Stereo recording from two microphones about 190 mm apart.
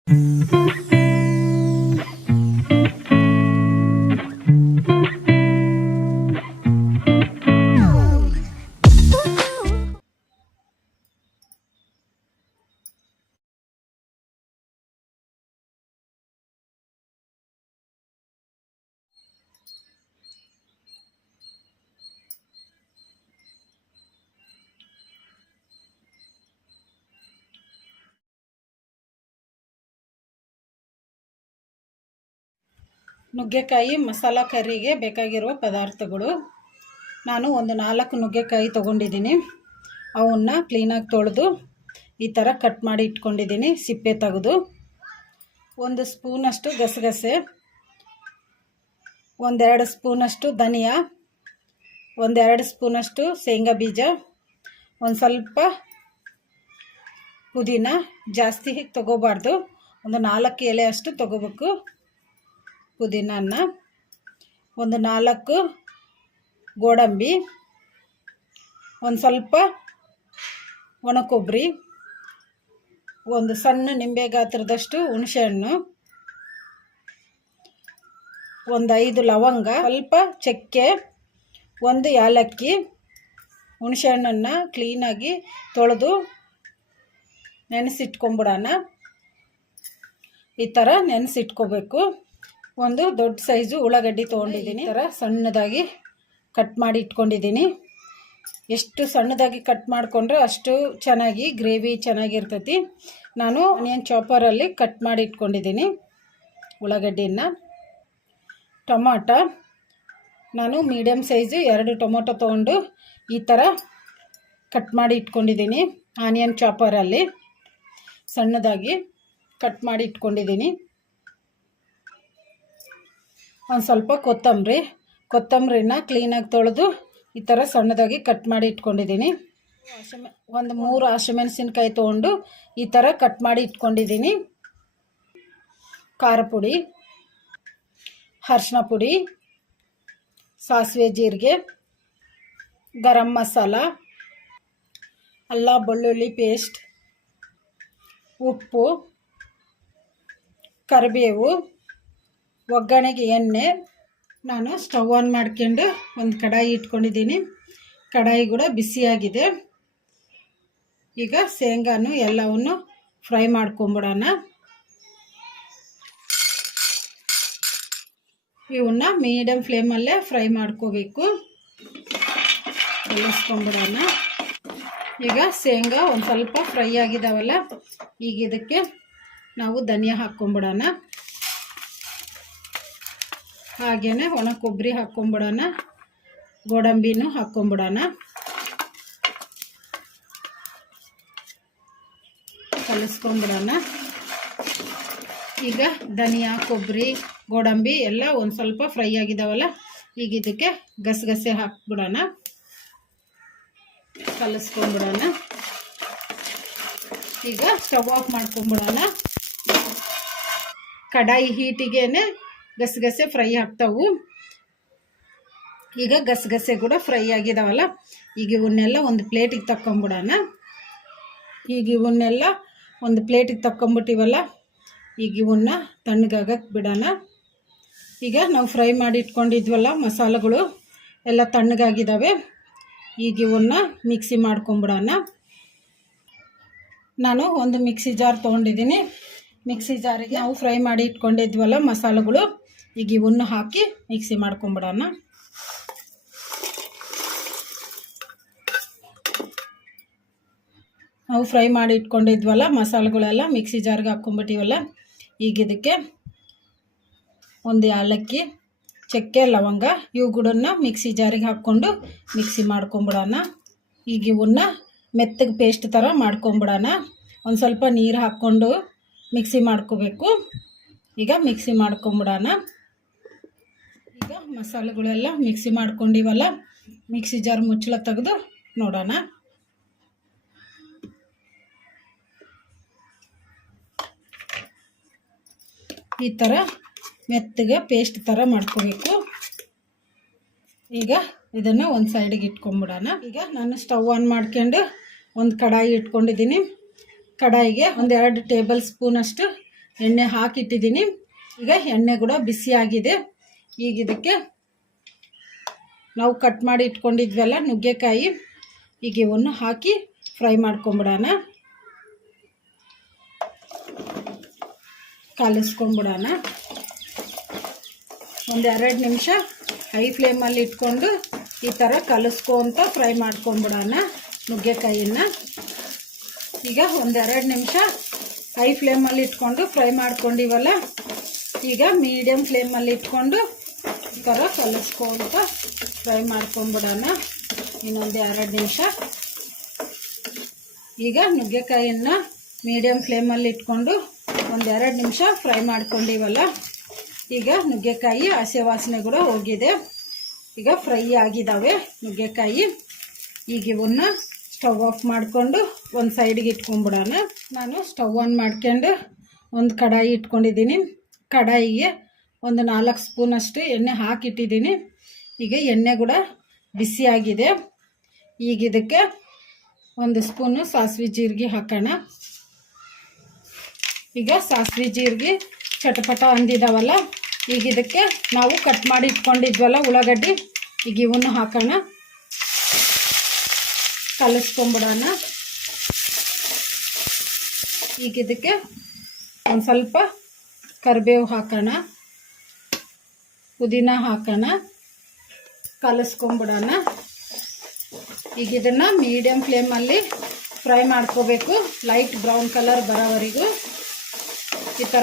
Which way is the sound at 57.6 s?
40° left (ahead or behind).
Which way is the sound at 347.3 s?
55° left (ahead or behind).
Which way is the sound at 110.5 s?
40° left (ahead or behind).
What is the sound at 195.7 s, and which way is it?
Speech, 50° left (ahead or behind).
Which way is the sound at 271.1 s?
40° left (ahead or behind).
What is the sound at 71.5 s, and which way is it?
Speech, 45° left (ahead or behind).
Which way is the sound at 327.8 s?
55° left (ahead or behind).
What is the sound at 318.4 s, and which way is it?
Speech, 55° left (ahead or behind).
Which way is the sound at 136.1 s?
40° left (ahead or behind).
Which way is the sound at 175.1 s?
55° left (ahead or behind).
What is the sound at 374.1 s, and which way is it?
A woman's voice, 40° left (ahead or behind).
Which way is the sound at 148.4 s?
40° left (ahead or behind).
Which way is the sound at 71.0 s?
40° left (ahead or behind).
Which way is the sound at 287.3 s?
40° left (ahead or behind).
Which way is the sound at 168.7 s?
45° left (ahead or behind).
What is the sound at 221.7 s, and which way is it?
Speech, 35° left (ahead or behind).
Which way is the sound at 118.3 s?
45° left (ahead or behind).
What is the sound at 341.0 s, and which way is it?
Speech, 55° left (ahead or behind).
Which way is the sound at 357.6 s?
40° left (ahead or behind).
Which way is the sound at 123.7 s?
45° left (ahead or behind).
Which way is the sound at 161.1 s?
50° left (ahead or behind).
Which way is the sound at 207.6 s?
60° left (ahead or behind).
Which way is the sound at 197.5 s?
50° left (ahead or behind).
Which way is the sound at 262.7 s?
35° left (ahead or behind).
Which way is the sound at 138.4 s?
40° left (ahead or behind).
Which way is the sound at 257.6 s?
35° left (ahead or behind).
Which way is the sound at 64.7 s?
45° left (ahead or behind).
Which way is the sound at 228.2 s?
35° left (ahead or behind).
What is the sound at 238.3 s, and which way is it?
A woman's voice, 35° left (ahead or behind).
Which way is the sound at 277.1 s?
35° left (ahead or behind).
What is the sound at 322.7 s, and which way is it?
Speech, 55° left (ahead or behind).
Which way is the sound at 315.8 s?
45° left (ahead or behind).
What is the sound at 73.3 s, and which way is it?
Speech, 45° left (ahead or behind).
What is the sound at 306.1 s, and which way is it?
A woman's voice, 40° left (ahead or behind).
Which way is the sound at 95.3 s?
45° left (ahead or behind).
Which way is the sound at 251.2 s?
35° left (ahead or behind).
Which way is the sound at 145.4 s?
40° left (ahead or behind).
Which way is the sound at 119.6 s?
35° left (ahead or behind).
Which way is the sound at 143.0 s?
40° left (ahead or behind).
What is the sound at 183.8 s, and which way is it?
Speech, 50° left (ahead or behind).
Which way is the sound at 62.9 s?
45° left (ahead or behind).